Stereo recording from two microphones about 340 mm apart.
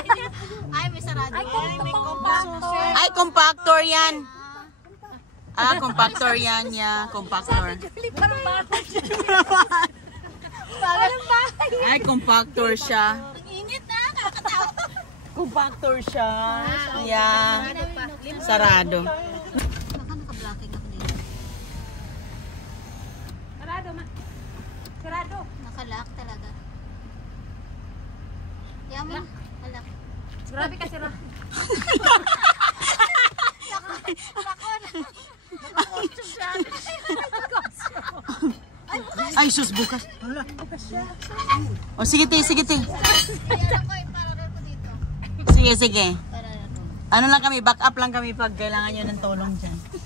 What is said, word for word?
Ay, may sarado. Ay, may compactor. Ay, compactor yan. Ah, compactor yan niya. Compactor. Parang bahay. Parang bahay. Ay, compactor siya. Ang init na. Kakatawa. Compactor siya. Yeah. Sarado. Baka naka-blocking ako dito. Sarado, ma. Sarado. Naka-lock talaga. Yaman. Naka-lock. Grabe ka, sira. Ay, sus, bukas. O, sige, te, sige, te. Sige, sige. Ano lang kami, back up lang kami pag kailangan nyo ng tulong dyan.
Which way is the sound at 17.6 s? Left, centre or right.
Left.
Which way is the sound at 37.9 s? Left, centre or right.
Centre.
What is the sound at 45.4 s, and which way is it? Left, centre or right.
Speech, centre.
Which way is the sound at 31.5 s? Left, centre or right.
Centre.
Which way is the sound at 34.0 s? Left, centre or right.
Centre.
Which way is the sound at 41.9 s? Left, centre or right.
Centre.